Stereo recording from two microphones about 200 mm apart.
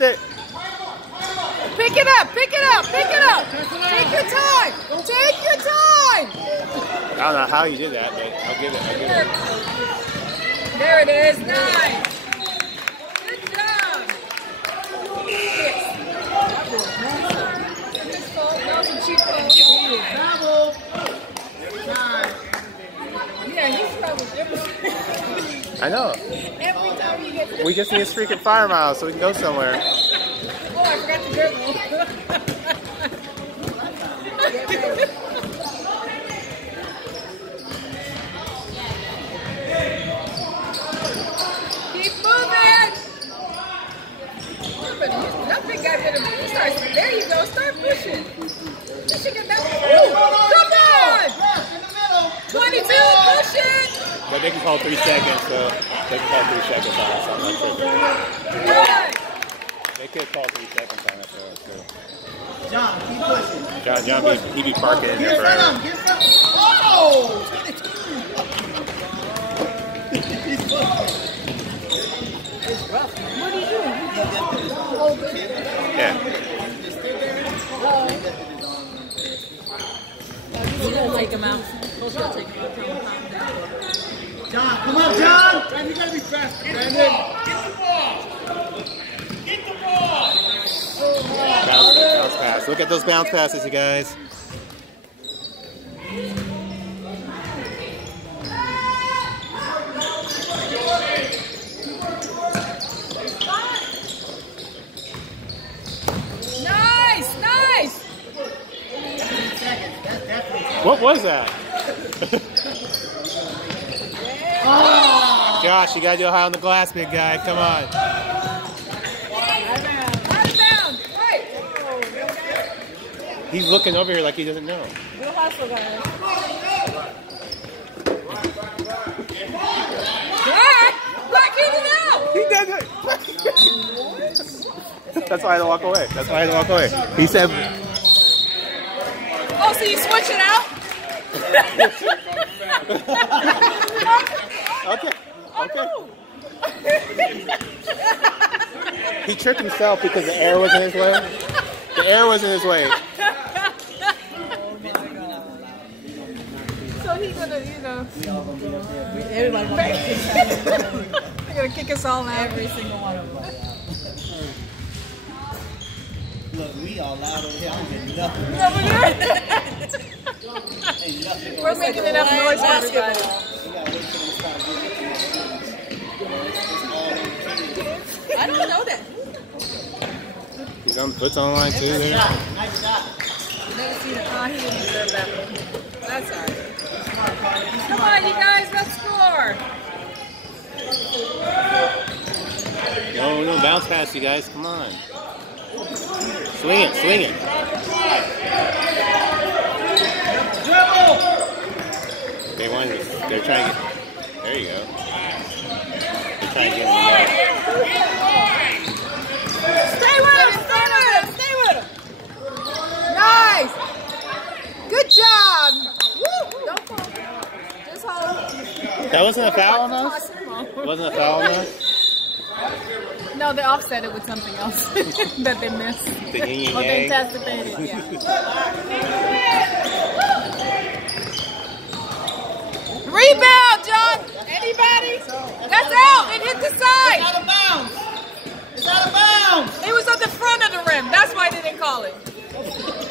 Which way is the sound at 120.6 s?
60° right (ahead or behind).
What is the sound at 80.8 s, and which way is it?
Chatter, 65° right (ahead or behind).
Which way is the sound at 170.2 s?
5° left (ahead or behind).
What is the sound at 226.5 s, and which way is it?
Speech, 35° left (ahead or behind).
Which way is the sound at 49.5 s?
55° right (ahead or behind).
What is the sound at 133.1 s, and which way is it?
Basketball bounce, 20° left (ahead or behind).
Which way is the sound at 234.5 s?
40° right (ahead or behind).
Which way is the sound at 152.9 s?
5° left (ahead or behind).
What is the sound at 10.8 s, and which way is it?
Run, 55° right (ahead or behind).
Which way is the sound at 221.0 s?
30° left (ahead or behind).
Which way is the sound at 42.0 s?
55° right (ahead or behind).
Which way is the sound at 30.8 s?
45° right (ahead or behind).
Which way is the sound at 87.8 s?
55° left (ahead or behind).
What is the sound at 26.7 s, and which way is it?
Speech, 60° right (ahead or behind).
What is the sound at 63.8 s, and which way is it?
Speech, 30° right (ahead or behind).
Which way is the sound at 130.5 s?
55° right (ahead or behind).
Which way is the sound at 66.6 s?
45° right (ahead or behind).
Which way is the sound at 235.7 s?
5° right (ahead or behind).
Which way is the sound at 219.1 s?
40° left (ahead or behind).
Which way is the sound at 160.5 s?
15° right (ahead or behind).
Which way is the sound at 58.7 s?
55° right (ahead or behind).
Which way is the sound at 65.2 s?
65° right (ahead or behind).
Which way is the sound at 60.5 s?
60° right (ahead or behind).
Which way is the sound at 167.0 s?
35° right (ahead or behind).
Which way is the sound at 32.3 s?
50° right (ahead or behind).